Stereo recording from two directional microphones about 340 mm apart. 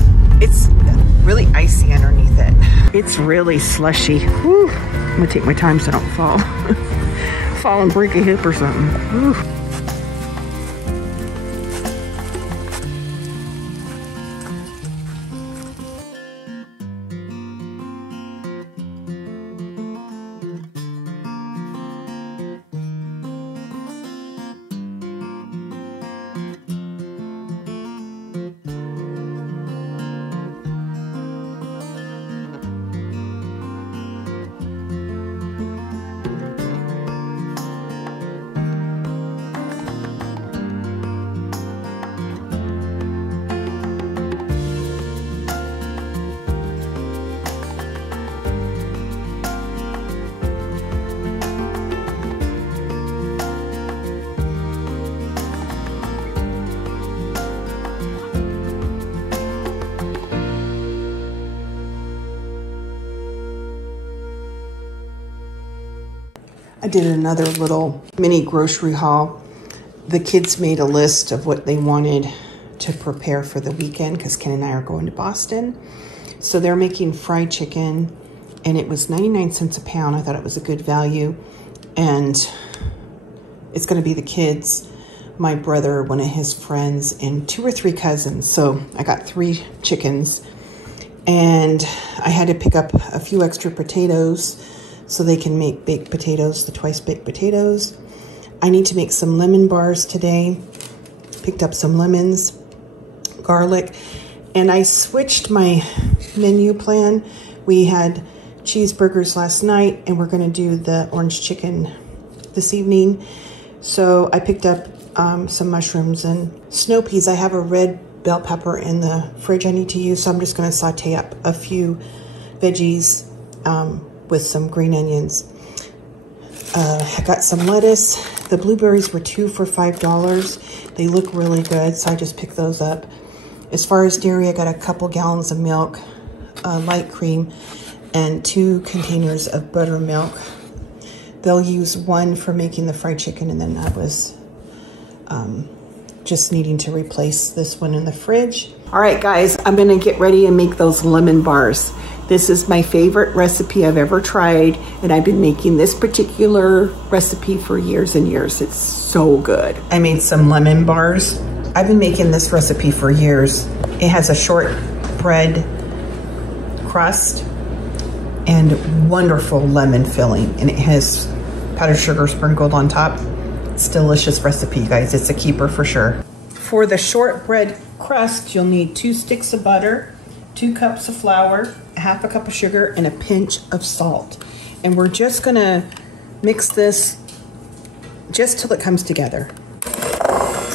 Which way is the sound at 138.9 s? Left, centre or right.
Centre.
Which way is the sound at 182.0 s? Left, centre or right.
Left.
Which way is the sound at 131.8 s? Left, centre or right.
Centre.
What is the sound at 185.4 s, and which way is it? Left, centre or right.
Speech, centre.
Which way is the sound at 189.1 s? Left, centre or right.
Left.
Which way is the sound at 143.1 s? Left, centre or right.
Centre.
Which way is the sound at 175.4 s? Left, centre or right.
Centre.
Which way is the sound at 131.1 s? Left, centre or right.
Centre.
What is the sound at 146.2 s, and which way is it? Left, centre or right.
A woman's voice, centre.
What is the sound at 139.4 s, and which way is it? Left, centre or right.
A woman's voice, centre.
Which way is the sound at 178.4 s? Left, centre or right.
Centre.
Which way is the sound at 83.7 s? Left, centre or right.
Centre.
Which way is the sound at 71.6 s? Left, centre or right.
Centre.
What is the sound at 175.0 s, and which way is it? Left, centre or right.
Speech, centre.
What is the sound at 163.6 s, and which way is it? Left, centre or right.
A woman's voice, centre.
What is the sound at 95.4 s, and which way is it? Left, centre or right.
A woman's voice, centre.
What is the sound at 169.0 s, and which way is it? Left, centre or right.
A man's voice, centre.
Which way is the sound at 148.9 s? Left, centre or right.
Centre.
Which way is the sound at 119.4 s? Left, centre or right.
Right.